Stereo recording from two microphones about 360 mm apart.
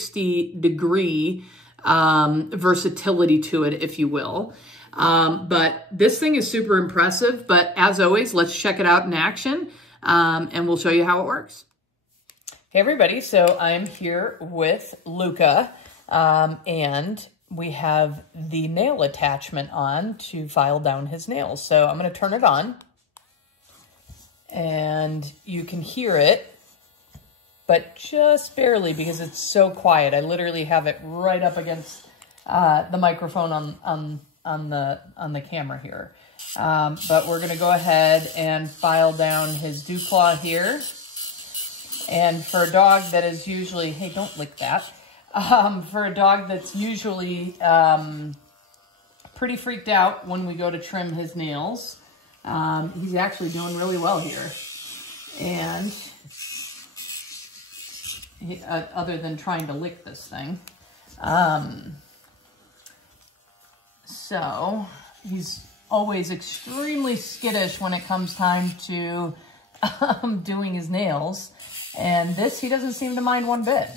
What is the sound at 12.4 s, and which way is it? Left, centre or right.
Speech, centre.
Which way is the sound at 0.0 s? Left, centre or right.
Centre.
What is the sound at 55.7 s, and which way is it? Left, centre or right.
Rub, centre.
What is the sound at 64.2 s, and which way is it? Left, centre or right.
Speech, centre.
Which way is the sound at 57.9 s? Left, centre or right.
Centre.